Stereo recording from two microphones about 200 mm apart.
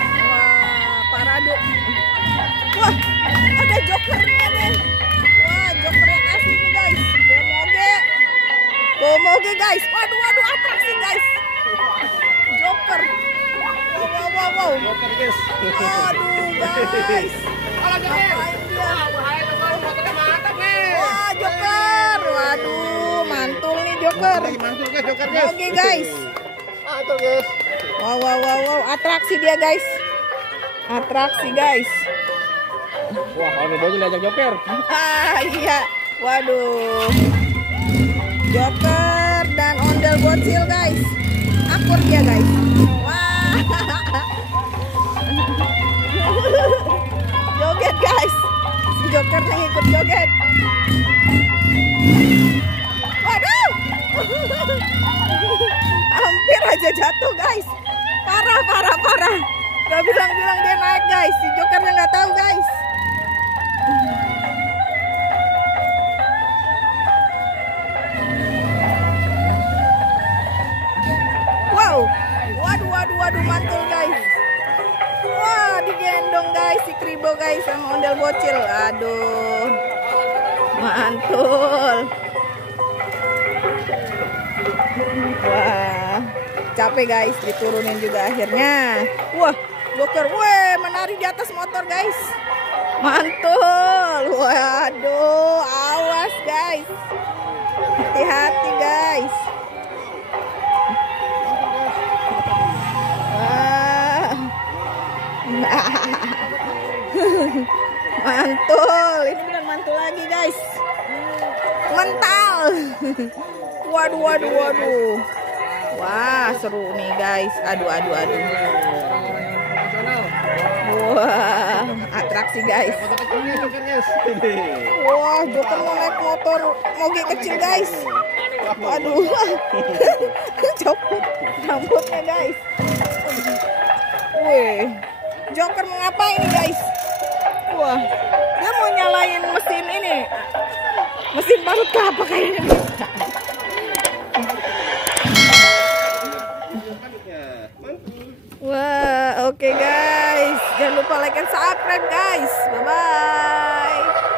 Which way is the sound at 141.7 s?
30° left (ahead or behind).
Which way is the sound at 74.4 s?
55° right (ahead or behind).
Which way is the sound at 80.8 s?
5° left (ahead or behind).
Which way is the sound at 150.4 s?
40° right (ahead or behind).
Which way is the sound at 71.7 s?
10° left (ahead or behind).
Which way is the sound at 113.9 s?
10° left (ahead or behind).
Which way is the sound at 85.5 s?
10° left (ahead or behind).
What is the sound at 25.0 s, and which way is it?
Speech, 45° right (ahead or behind).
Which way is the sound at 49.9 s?
15° left (ahead or behind).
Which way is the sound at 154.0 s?
20° right (ahead or behind).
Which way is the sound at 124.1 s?
40° right (ahead or behind).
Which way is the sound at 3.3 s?
45° right (ahead or behind).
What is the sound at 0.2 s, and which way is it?
Music, 20° right (ahead or behind).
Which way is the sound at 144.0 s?
15° left (ahead or behind).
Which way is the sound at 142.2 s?
10° left (ahead or behind).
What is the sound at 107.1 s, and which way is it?
Music, 15° left (ahead or behind).